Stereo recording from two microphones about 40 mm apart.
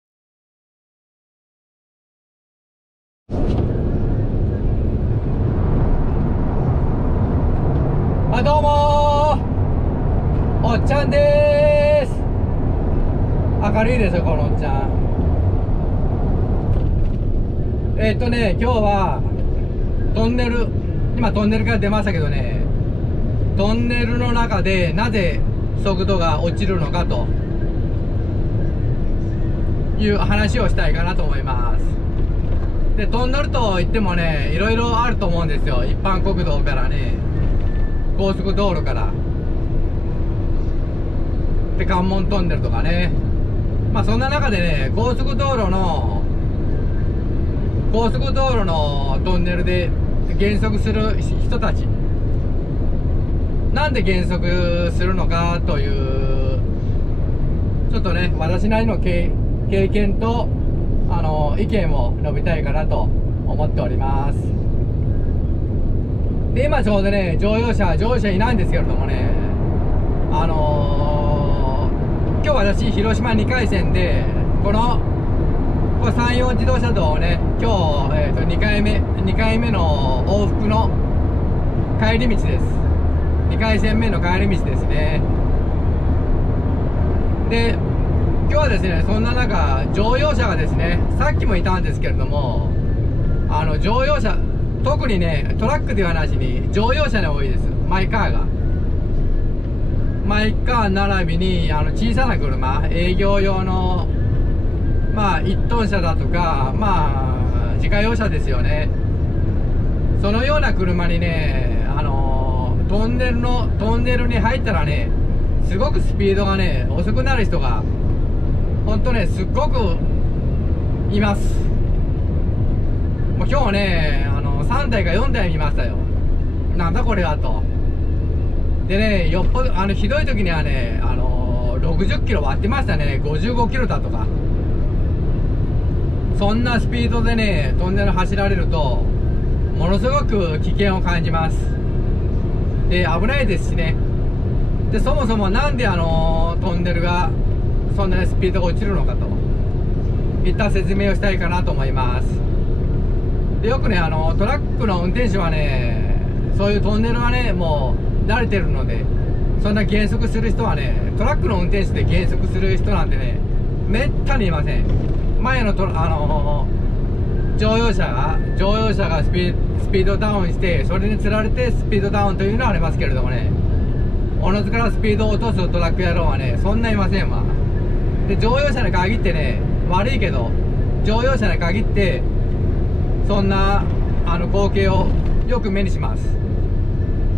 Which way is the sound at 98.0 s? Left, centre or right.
Centre.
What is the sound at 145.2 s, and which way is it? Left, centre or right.
Speech, right.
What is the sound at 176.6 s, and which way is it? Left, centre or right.
Speech, right.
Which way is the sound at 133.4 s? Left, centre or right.
Right.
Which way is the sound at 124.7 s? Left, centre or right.
Centre.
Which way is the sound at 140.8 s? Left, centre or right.
Right.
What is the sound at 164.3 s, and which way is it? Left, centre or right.
Speech, right.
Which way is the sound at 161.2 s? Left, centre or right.
Right.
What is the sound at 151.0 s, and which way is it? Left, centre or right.
Speech, right.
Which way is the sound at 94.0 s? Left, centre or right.
Centre.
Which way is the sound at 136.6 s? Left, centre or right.
Centre.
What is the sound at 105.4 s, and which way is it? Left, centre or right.
Speech, centre.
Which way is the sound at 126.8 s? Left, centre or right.
Right.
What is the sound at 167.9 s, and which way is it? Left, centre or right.
Speech, centre.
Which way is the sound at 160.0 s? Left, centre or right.
Right.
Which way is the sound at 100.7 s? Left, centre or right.
Right.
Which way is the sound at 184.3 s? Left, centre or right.
Centre.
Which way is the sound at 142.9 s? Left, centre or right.
Right.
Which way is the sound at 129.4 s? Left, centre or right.
Right.